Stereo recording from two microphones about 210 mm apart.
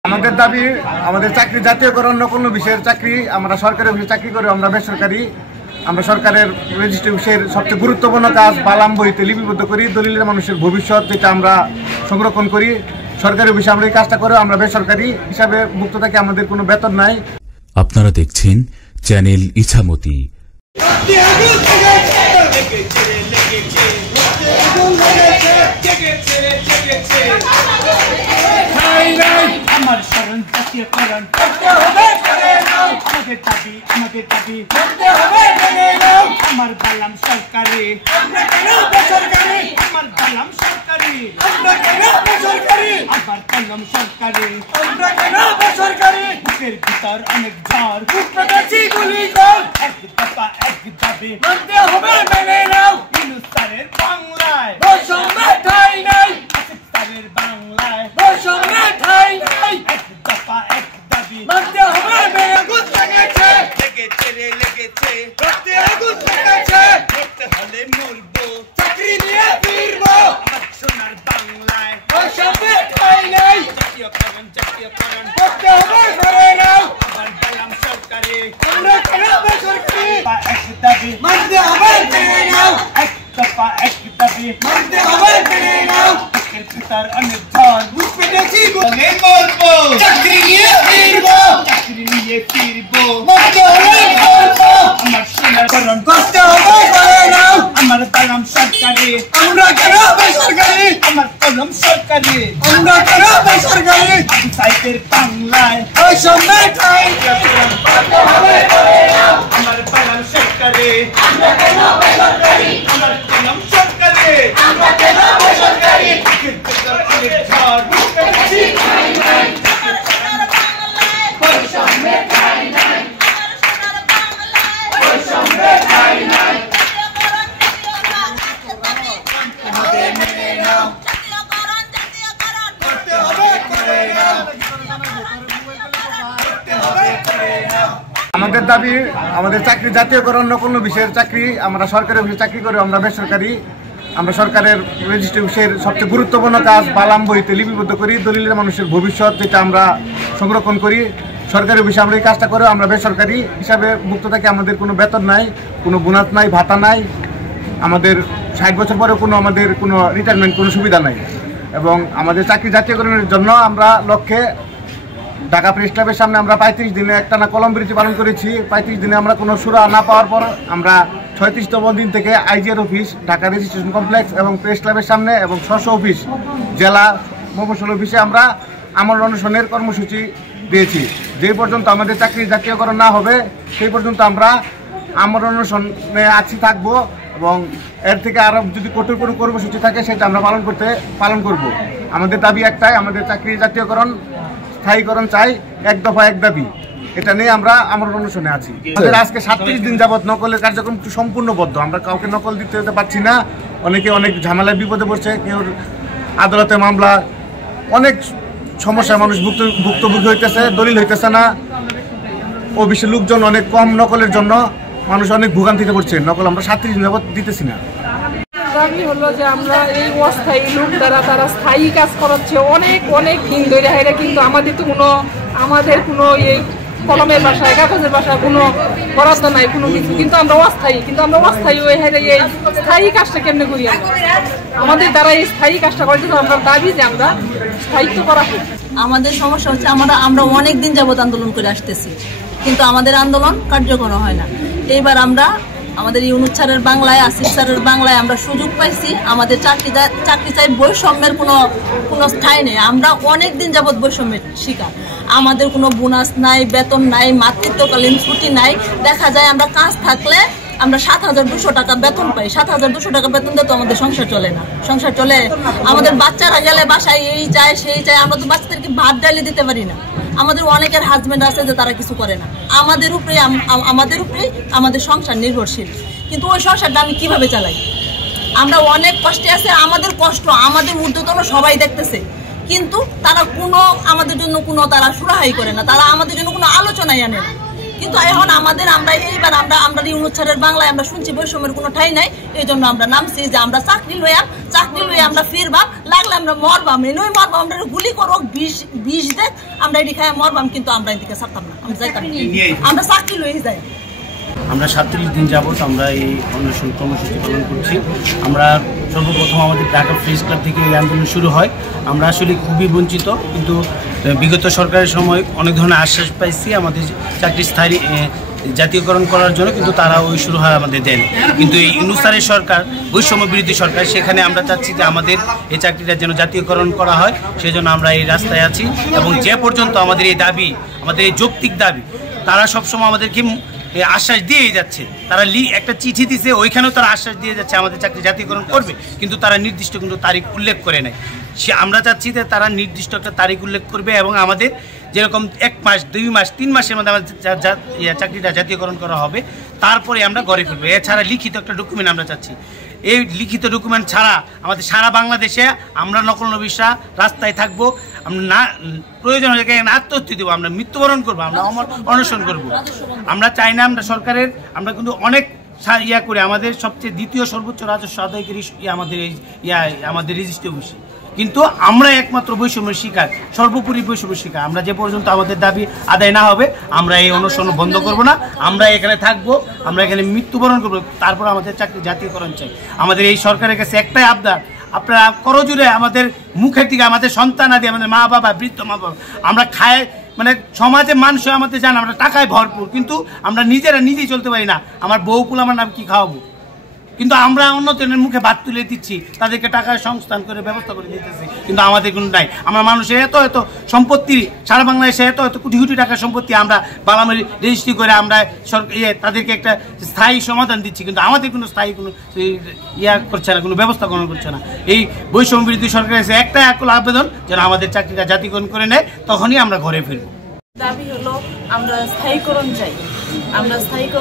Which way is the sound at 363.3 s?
5° left (ahead or behind).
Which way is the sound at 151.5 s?
20° right (ahead or behind).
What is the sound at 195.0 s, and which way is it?
A man's voice, 10° right (ahead or behind).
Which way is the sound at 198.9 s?
5° left (ahead or behind).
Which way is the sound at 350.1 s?
5° left (ahead or behind).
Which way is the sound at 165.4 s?
15° right (ahead or behind).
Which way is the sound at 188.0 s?
15° right (ahead or behind).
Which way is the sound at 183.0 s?
15° right (ahead or behind).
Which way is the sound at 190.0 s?
15° right (ahead or behind).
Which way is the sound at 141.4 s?
15° right (ahead or behind).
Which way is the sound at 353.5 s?
5° left (ahead or behind).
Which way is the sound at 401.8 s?
5° left (ahead or behind).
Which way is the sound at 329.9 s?
5° left (ahead or behind).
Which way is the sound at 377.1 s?
Centre (ahead or behind).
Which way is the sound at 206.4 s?
Centre (ahead or behind).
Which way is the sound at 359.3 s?
5° left (ahead or behind).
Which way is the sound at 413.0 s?
5° left (ahead or behind).